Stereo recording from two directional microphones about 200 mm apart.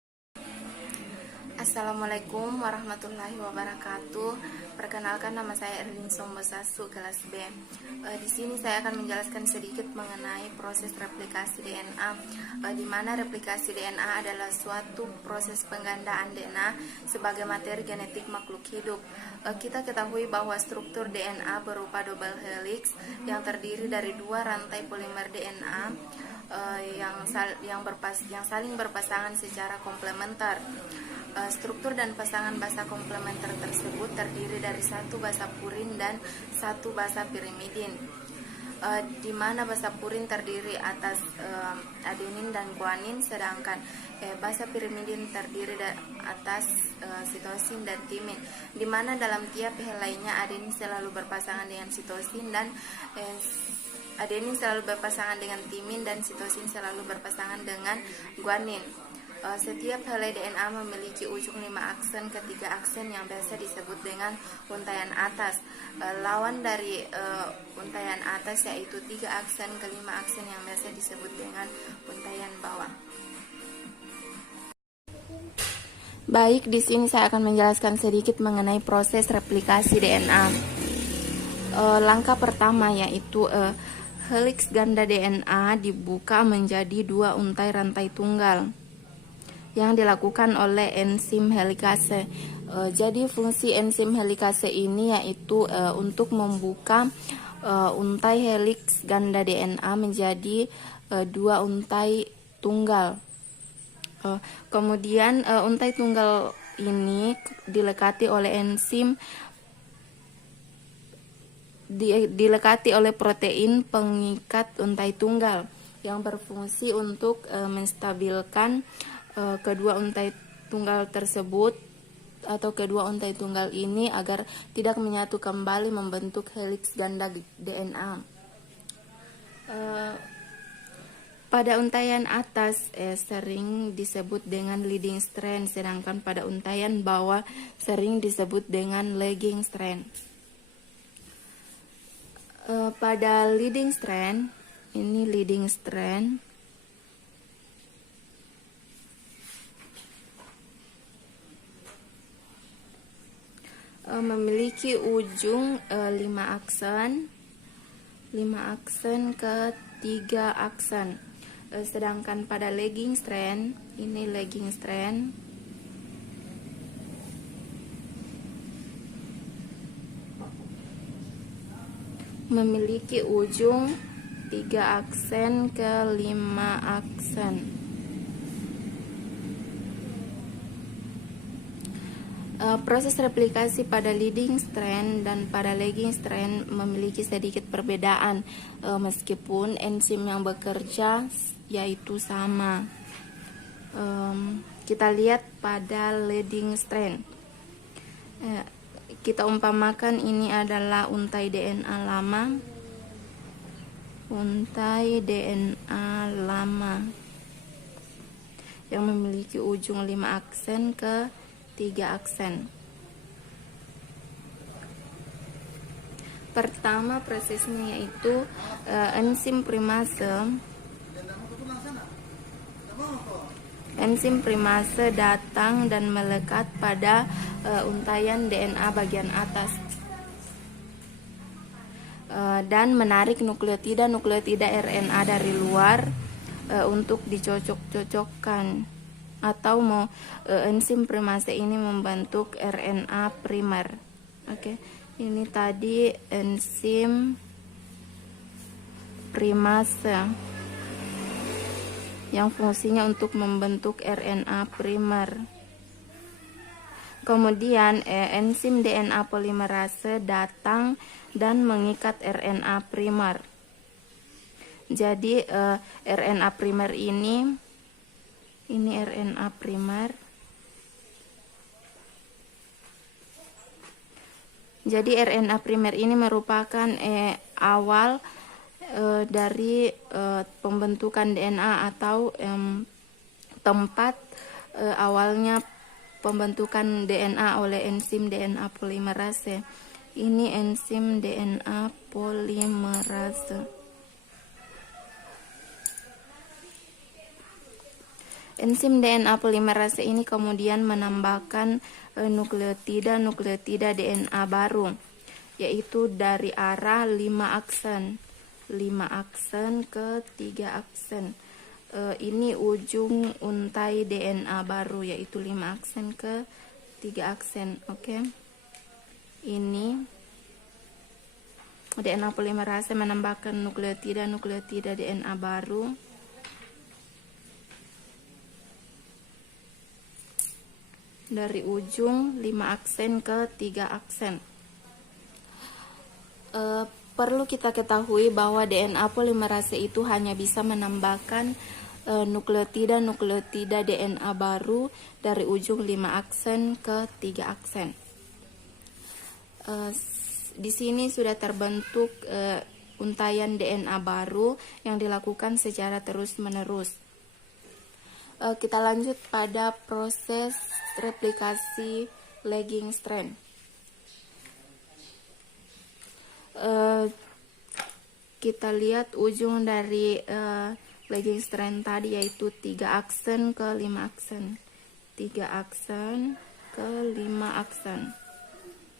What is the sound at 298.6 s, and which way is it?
A woman's voice, 40° left (ahead or behind).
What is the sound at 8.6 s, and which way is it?
A woman's voice, centre (ahead or behind).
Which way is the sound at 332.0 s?
50° left (ahead or behind).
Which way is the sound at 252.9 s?
40° left (ahead or behind).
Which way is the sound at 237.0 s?
40° left (ahead or behind).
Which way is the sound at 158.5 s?
45° left (ahead or behind).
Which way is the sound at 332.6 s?
40° left (ahead or behind).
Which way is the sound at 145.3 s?
55° left (ahead or behind).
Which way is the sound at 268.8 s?
45° left (ahead or behind).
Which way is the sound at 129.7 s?
25° left (ahead or behind).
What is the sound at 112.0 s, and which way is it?
A woman's voice, 35° left (ahead or behind).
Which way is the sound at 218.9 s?
40° left (ahead or behind).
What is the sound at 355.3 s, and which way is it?
A woman's voice, 35° left (ahead or behind).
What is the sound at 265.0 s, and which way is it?
Speech, 40° left (ahead or behind).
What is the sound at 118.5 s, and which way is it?
A woman's voice, 30° left (ahead or behind).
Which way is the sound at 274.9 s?
40° left (ahead or behind).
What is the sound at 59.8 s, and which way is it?
A woman's voice, centre (ahead or behind).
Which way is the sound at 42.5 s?
Centre (ahead or behind).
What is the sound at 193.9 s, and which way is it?
Speech, 45° left (ahead or behind).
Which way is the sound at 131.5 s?
40° left (ahead or behind).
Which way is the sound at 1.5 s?
Centre (ahead or behind).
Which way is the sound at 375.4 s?
40° left (ahead or behind).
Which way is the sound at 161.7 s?
35° left (ahead or behind).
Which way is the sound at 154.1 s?
45° left (ahead or behind).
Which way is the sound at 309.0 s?
40° left (ahead or behind).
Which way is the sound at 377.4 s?
30° left (ahead or behind).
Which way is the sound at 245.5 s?
40° left (ahead or behind).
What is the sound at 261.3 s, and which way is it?
Speech, 40° left (ahead or behind).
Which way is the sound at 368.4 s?
40° left (ahead or behind).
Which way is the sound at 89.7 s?
45° left (ahead or behind).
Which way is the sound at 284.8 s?
40° left (ahead or behind).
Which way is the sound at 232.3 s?
40° left (ahead or behind).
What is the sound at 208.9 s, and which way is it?
A woman's voice, 45° left (ahead or behind).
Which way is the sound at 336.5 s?
25° left (ahead or behind).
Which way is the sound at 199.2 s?
45° left (ahead or behind).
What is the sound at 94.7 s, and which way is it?
A woman's voice, 25° left (ahead or behind).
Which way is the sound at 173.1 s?
45° left (ahead or behind).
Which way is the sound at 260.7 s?
40° left (ahead or behind).